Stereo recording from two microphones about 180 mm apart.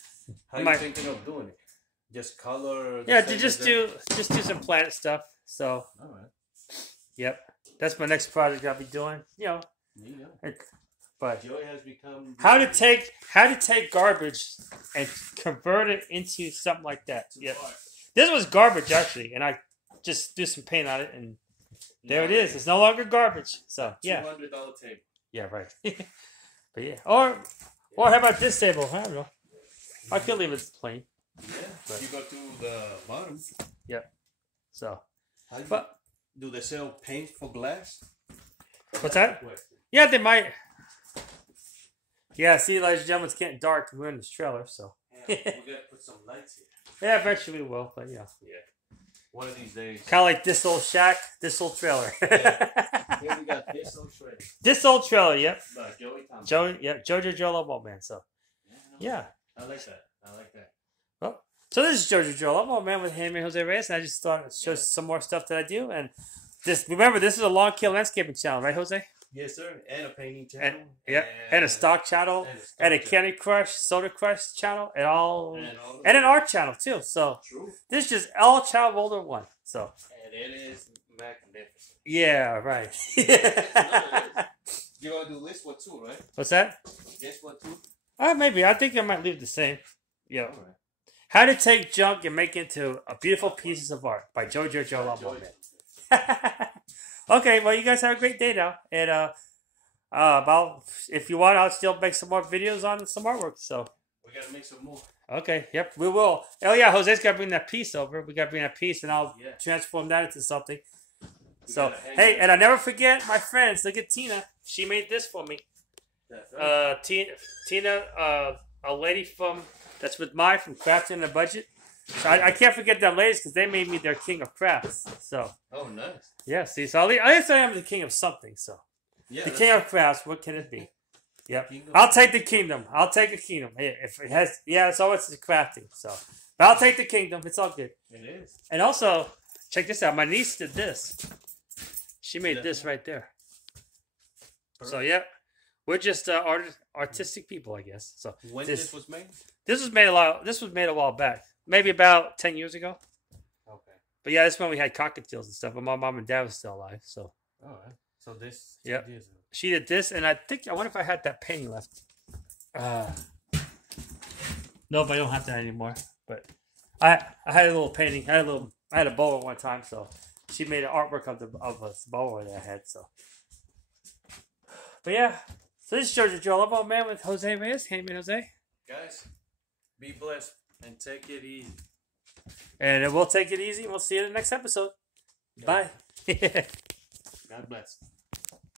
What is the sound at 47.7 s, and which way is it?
Speech, 10° left (ahead or behind).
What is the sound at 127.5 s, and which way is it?
Speech, 30° right (ahead or behind).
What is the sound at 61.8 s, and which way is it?
Speech, 20° right (ahead or behind).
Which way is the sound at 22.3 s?
10° left (ahead or behind).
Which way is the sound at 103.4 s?
10° left (ahead or behind).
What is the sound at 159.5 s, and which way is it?
A man's voice, centre (ahead or behind).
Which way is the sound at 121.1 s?
20° right (ahead or behind).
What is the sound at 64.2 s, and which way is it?
Speech, 25° right (ahead or behind).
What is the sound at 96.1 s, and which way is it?
Speech, 15° right (ahead or behind).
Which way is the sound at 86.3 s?
20° left (ahead or behind).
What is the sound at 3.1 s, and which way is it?
Speech, 15° left (ahead or behind).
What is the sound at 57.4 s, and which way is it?
Speech, 15° left (ahead or behind).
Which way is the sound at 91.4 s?
25° right (ahead or behind).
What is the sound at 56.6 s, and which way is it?
Speech, 20° left (ahead or behind).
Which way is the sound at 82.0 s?
5° left (ahead or behind).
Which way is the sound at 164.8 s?
40° left (ahead or behind).